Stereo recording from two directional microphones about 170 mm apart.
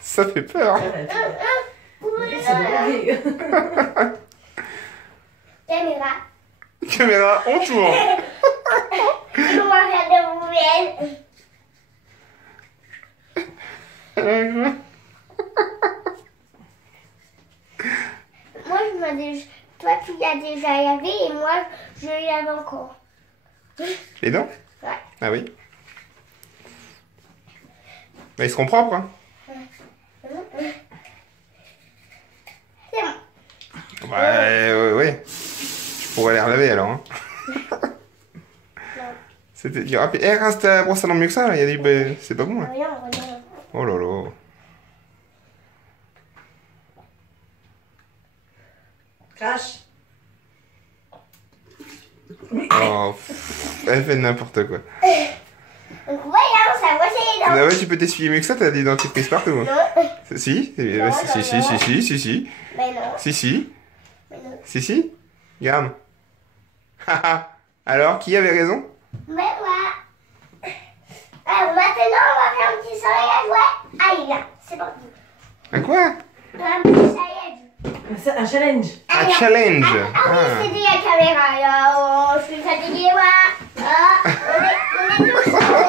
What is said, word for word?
Ça fait peur. Ça fait peur. C'est drogué. Caméra. Caméra, on tourne. On va faire de nouvelles. Moi, je m'en déjà... Toi, tu y as déjà y avais et moi, je y avais encore. Les dents? Ouais. Ah oui. Bah, ils seront propres, hein. C'est bon. Ouais, ouais, ouais. Je pourrais les relaver alors. Hein. C'était dur. Ah, puis, eh, reste à brosse à dents mieux que ça. Là. Il y a des... bah, c'est pas bon là. Regarde, regarde. Oh là là. Crash. Oh, elle fait n'importe quoi. Donc voilà, ça voit ses dents. Ah ouais, tu peux t'essuyer mieux que ça, t'as des dentifrices partout. Hein. Non. Si, non, bah, non, si, non, si, non. si, si, si, si. Mais non. Si, si. Mais non. Si, si. Regarde. Alors, qui avait raison? Mais ouais. Alors maintenant, on va faire un petit soleil. Ouais. Allez, là, c'est parti. Un quoi? Un petit soleil. Un challenge. Un ah, challenge. Ah, ah oui, ah. C'est dit la caméra. Alors, je suis fatiguée, moi. Ah, on est, on est tous.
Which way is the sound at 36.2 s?
20° right (ahead or behind).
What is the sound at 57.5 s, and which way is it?
Speech, 15° right (ahead or behind).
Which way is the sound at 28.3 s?
15° right (ahead or behind).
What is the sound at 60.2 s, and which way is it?
Speech, 20° right (ahead or behind).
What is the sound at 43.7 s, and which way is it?
Dog, 20° right (ahead or behind).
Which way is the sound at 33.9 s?
15° right (ahead or behind).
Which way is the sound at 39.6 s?
20° right (ahead or behind).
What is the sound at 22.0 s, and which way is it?
Child singing, 15° left (ahead or behind).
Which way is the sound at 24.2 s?
20° right (ahead or behind).